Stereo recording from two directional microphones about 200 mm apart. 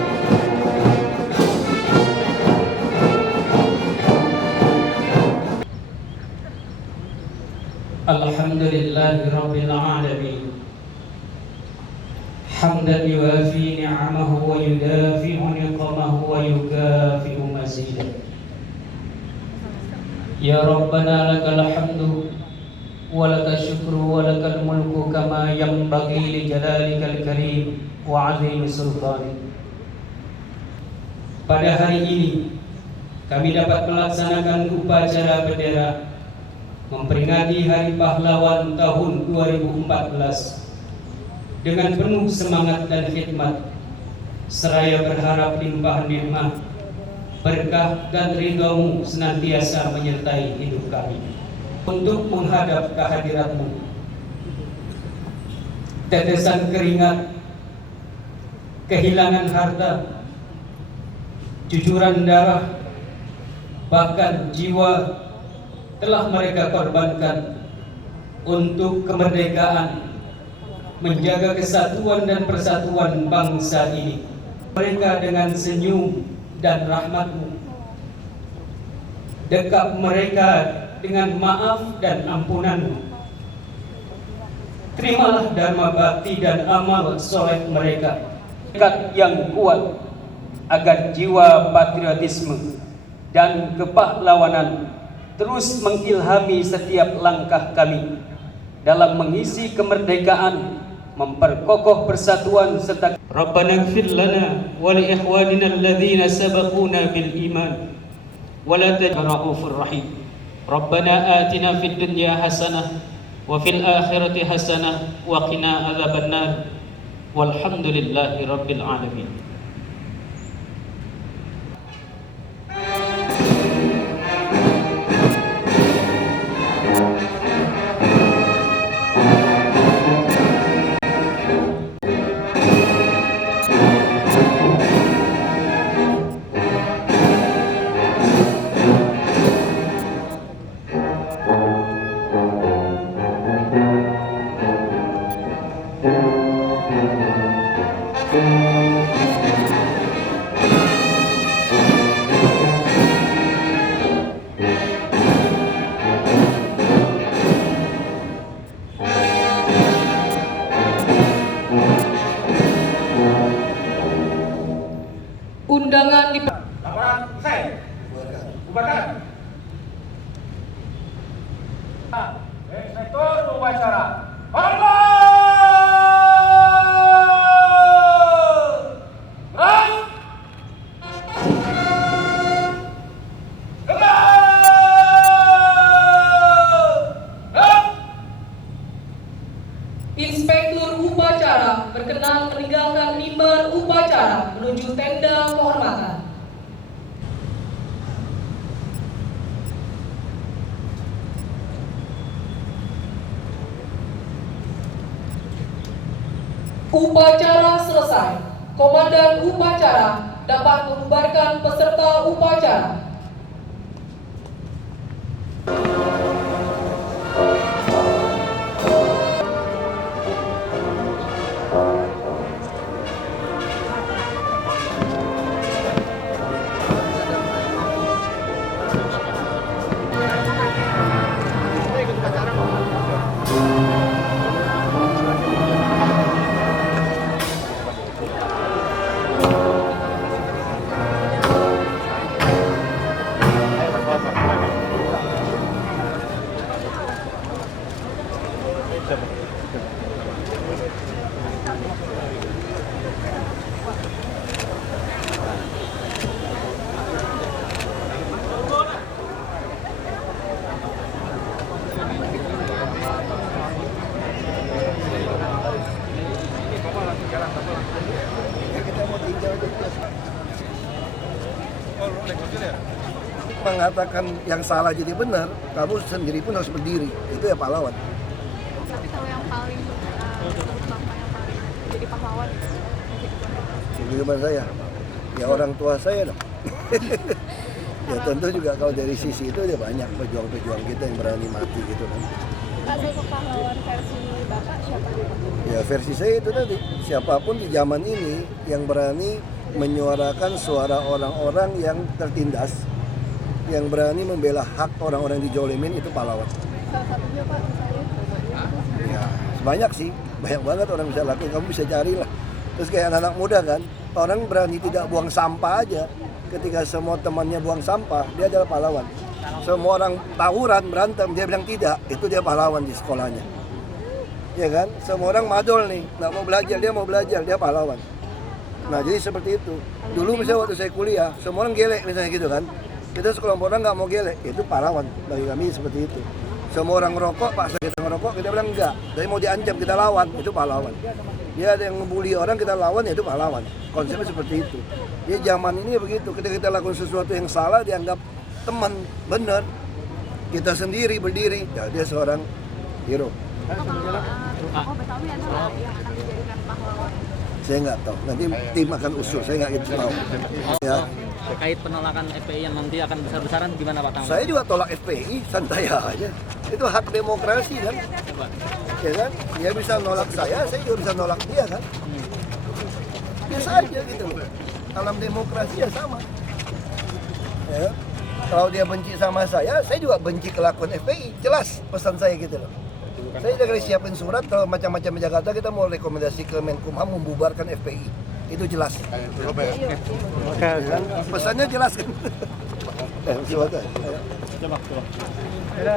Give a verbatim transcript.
Alhamdulillahi Rabbil Alamin Hamdan yuafi ni'amahu wa yudafi'u niqamahu wa yukafi'u mazidah. Ya Rabbana lakal hamdu wa lakal syukru wa lakal mulku kama yanbaghi li jalalikal karim wa 'azimi sultanik. Pada hari ini kami dapat melaksanakan upacara bendera memperingati Hari Pahlawan tahun dua ribu empat belas dengan penuh semangat dan khidmat, seraya berharap limpahan nikmat, berkah dan ridha-Mu senantiasa menyertai hidup kami. Untuk menghadap kehadirat-Mu, tetesan keringat, kehilangan harta, cucuran darah, bahkan jiwa telah mereka korbankan untuk kemerdekaan, menjaga kesatuan dan persatuan bangsa ini. Mereka dengan senyum dan rahmat-Mu, dekap mereka dengan maaf dan ampunan-Mu. Terimalah dharma bakti dan amal soleh mereka, tekad yang kuat agar jiwa patriotisme dan kepahlawanan terus mengilhami setiap langkah kami dalam mengisi kemerdekaan, memperkokoh persatuan serta Rabbana ighfir lana wa li ikhwanina alladhina sabaquna bil iman wa la taj'alna rahim. Rabbana atina fid dunya hasanah wa fil akhirati hasanah wa qina adzabannar. Walhamdulillahi rabbil alamin. Undangan di Bapak Hussein Bubarkan. Inspektur upacara hormat. Inspektur upacara berkenan meninggalkan mimbar upacara menuju tenda kehormatan. Upacara selesai. Komandan upacara dapat membubarkan peserta upacara. Mengatakan yang salah jadi benar, kamu sendiri pun harus berdiri. Itu ya pahlawan. Tapi kalau yang paling uh, bapak yang paling jadi pahlawan di kehidupan saya, ya orang tua saya dong. Ya tentu juga kalau dari sisi itu dia banyak pejuang-pejuang kita yang berani mati gitu kan. Pak, sosok pahlawan versi bapak siapa? Ya versi saya itu tadi, siapapun di zaman ini yang berani menyuarakan suara orang-orang yang tertindas, yang berani membela hak orang-orang yang dijolimin, itu pahlawan. Salah satunya Pak, misalnya? Ya, banyak sih, banyak banget orang bisa lakukan, kamu bisa cari lah. Terus kayak anak-anak muda kan, orang berani tidak buang sampah aja, ketika semua temannya buang sampah, dia adalah pahlawan. Semua orang tawuran, berantem, dia bilang tidak, itu dia pahlawan di sekolahnya. Ya kan, semua orang madol nih, nggak mau belajar, dia mau belajar, dia pahlawan. Nah jadi seperti itu. Dulu misalnya waktu saya kuliah, semua orang gelek misalnya gitu kan. Kita sekelompok orang nggak mau gelek, itu pahlawan bagi kami seperti itu. Semua orang ngerokok, paksa kita ngerokok, kita bilang enggak. Tapi mau diancam, kita lawan, itu pahlawan. Dia ada yang membuli orang, kita lawan, itu pahlawan. Konsepnya seperti itu. Jadi zaman ini begitu, ketika kita lakukan sesuatu yang salah, dianggap teman, benar. Kita sendiri berdiri, ya dia seorang hero. Oh, Betawi adalah yang akan dijadikan pahlawan. Saya nggak tahu, nanti tim akan usul, saya nggak gitu tahu. Ya. Terkait penolakan F P I yang nanti akan besar-besaran gimana Pak Tanggal? Saya juga tolak F P I, santai aja. Itu hak demokrasi kan? Ya kan? Dia bisa nolak saya, saya juga bisa nolak dia kan? Biasa aja gitu. Dalam demokrasi ya sama. Ya. Kalau dia benci sama saya, saya juga benci kelakuan F P I. Jelas pesan saya gitu loh. Saya udah siapin surat kalau macam-macam di Jakarta, kita mau rekomendasi ke Menkumham membubarkan F P I. Itu jelas. Pesannya jelas kan? Coba, coba.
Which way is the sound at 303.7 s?
10° left (ahead or behind).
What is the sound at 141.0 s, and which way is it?
Music, 55° left (ahead or behind).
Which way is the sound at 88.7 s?
15° left (ahead or behind).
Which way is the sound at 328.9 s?
10° left (ahead or behind).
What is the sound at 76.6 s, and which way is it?
A man's voice, 60° left (ahead or behind).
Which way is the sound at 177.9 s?
25° left (ahead or behind).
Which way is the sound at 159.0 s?
60° left (ahead or behind).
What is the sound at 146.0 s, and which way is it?
Music, 60° left (ahead or behind).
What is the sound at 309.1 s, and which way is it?
A man's voice, 10° left (ahead or behind).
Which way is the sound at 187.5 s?
65° left (ahead or behind).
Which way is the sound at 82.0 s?
60° left (ahead or behind).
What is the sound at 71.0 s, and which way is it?
A man's voice, 65° left (ahead or behind).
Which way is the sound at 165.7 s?
60° left (ahead or behind).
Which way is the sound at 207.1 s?
60° left (ahead or behind).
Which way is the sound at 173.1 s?
20° left (ahead or behind).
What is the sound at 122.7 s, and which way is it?
Music, 60° left (ahead or behind).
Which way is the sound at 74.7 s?
55° left (ahead or behind).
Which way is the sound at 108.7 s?
45° left (ahead or behind).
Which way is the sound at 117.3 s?
35° left (ahead or behind).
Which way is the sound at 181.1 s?
25° left (ahead or behind).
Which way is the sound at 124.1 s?
60° left (ahead or behind).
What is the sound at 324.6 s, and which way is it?
A man's voice, 10° left (ahead or behind).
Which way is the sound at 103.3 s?
45° left (ahead or behind).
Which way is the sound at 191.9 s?
60° left (ahead or behind).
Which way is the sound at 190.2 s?
60° left (ahead or behind).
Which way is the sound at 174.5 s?
25° left (ahead or behind).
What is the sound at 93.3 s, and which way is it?
A man's voice, 10° left (ahead or behind).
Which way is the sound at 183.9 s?
65° left (ahead or behind).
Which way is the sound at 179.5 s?
20° left (ahead or behind).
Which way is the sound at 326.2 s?
10° left (ahead or behind).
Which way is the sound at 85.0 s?
55° left (ahead or behind).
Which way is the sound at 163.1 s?
60° left (ahead or behind).